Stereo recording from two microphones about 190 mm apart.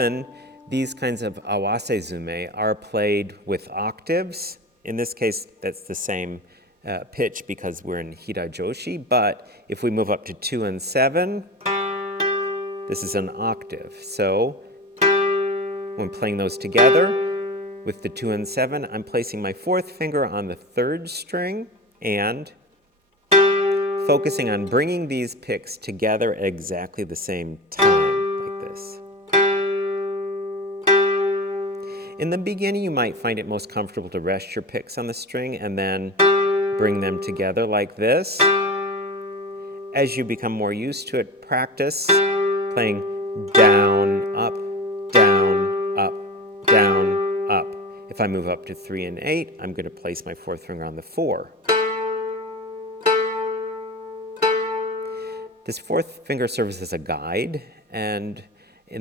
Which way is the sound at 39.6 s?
55° right (ahead or behind).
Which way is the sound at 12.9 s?
55° right (ahead or behind).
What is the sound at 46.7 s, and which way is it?
Speech, 55° right (ahead or behind).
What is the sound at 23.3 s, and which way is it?
Music, 35° right (ahead or behind).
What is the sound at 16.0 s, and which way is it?
Speech, 60° right (ahead or behind).